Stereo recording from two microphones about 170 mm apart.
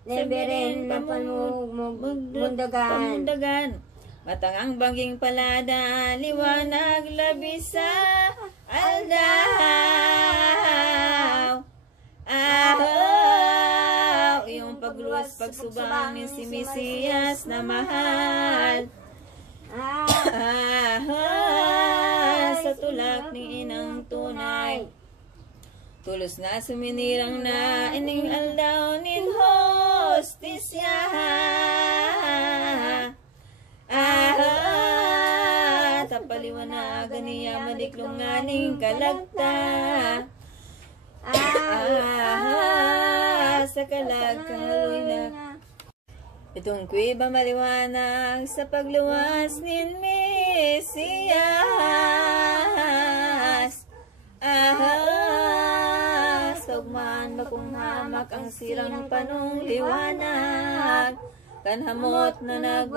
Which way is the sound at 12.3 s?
55° left (ahead or behind).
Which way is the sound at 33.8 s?
55° left (ahead or behind).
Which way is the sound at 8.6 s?
50° left (ahead or behind).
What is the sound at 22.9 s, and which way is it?
Music, 50° left (ahead or behind).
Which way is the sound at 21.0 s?
55° left (ahead or behind).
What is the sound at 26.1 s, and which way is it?
Music, 50° left (ahead or behind).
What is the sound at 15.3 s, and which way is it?
Speech, 50° left (ahead or behind).